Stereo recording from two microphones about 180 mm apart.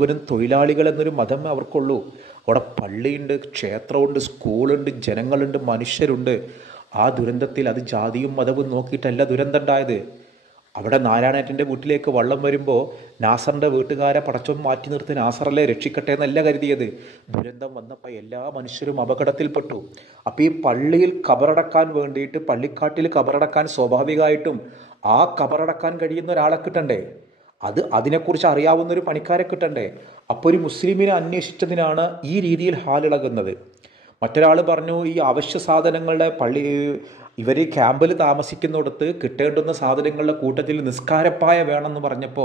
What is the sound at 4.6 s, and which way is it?
A man's voice, 75° right (ahead or behind).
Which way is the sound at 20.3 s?
50° right (ahead or behind).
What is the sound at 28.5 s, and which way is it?
A man's voice, 65° right (ahead or behind).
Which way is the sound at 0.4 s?
60° right (ahead or behind).